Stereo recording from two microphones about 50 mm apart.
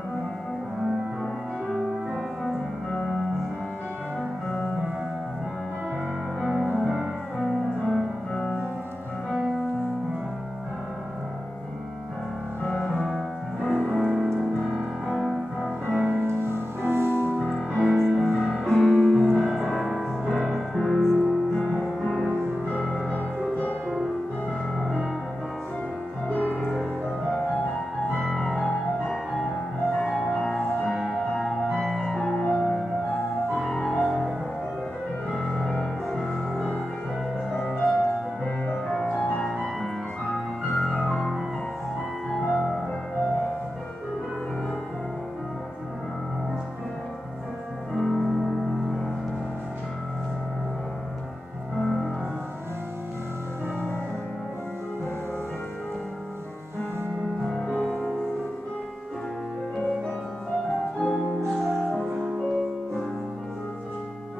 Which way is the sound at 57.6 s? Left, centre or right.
Centre.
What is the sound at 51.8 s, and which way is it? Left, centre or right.
Music, centre.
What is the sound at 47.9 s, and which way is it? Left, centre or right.
Music, centre.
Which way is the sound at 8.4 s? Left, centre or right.
Left.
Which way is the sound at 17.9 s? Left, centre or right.
Centre.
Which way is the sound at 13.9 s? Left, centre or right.
Centre.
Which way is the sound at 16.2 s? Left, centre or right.
Right.